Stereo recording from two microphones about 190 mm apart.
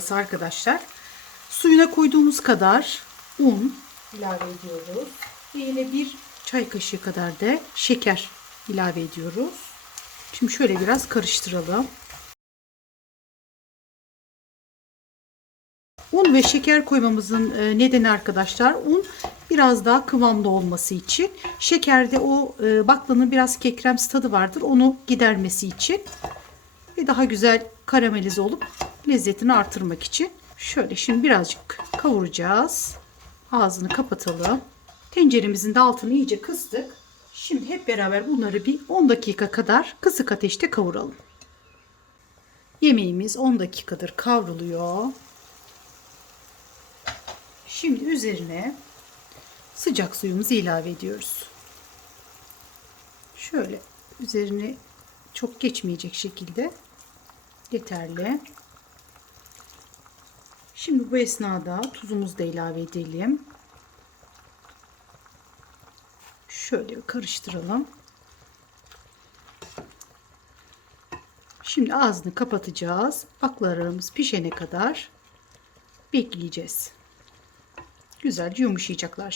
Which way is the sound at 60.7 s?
60° left (ahead or behind).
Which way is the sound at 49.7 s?
50° left (ahead or behind).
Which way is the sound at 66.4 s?
55° left (ahead or behind).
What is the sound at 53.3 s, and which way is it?
Speech, 55° left (ahead or behind).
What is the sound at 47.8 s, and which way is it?
Speech, 55° left (ahead or behind).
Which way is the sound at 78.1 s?
55° left (ahead or behind).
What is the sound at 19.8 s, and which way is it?
Speech, 60° left (ahead or behind).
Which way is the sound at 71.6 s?
55° left (ahead or behind).